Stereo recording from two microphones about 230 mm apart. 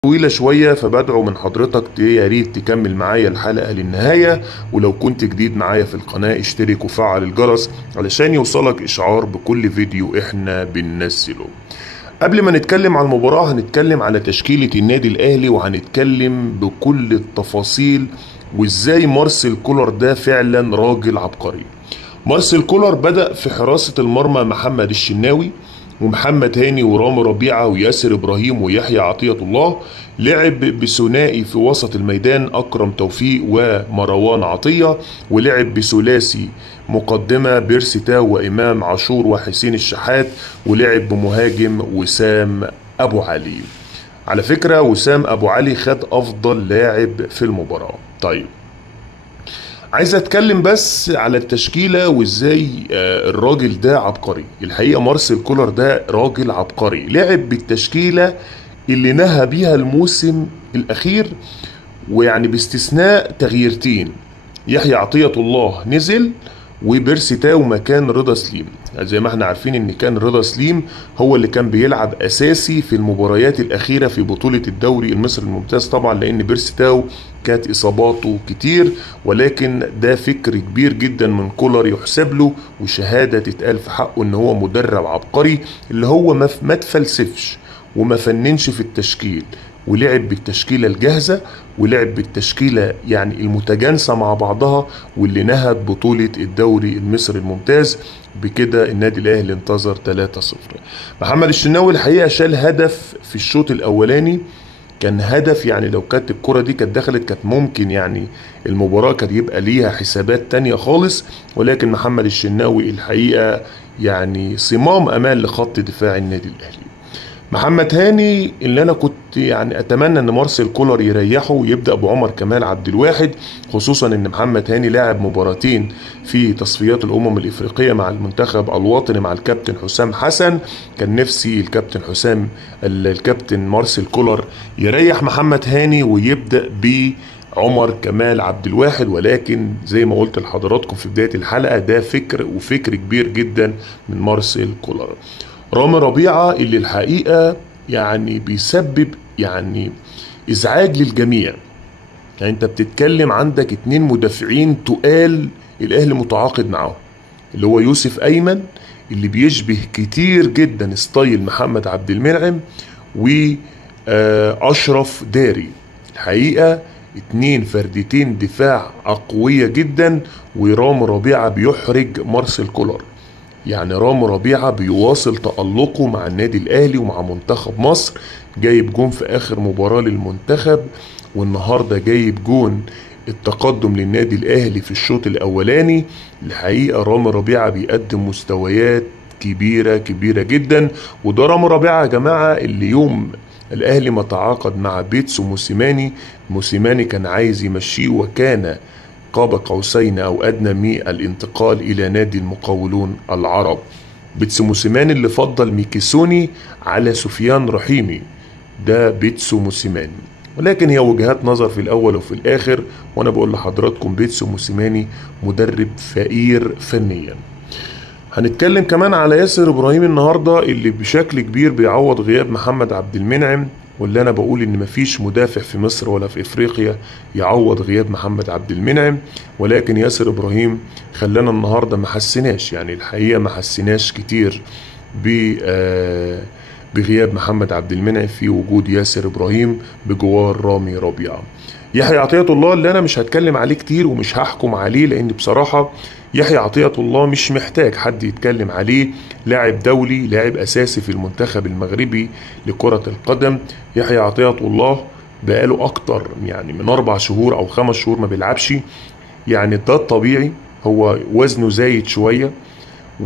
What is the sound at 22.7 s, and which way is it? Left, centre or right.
Speech, left.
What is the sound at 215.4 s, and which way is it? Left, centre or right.
A man's voice, centre.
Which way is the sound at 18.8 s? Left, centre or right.
Centre.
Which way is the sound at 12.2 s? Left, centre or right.
Centre.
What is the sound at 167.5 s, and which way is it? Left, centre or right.
Speech, centre.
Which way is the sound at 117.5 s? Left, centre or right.
Centre.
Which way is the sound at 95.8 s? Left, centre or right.
Centre.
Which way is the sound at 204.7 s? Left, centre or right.
Centre.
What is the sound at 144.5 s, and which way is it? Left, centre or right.
A man's voice, centre.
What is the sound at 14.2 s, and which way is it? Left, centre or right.
Speech, left.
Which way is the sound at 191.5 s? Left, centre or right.
Centre.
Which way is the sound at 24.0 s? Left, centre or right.
Left.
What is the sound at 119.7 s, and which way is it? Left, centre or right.
Speech, centre.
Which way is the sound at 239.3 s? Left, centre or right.
Centre.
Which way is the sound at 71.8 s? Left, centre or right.
Centre.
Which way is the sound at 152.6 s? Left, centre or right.
Centre.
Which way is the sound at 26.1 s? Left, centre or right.
Left.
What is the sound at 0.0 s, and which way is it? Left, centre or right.
Speech, centre.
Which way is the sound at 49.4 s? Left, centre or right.
Centre.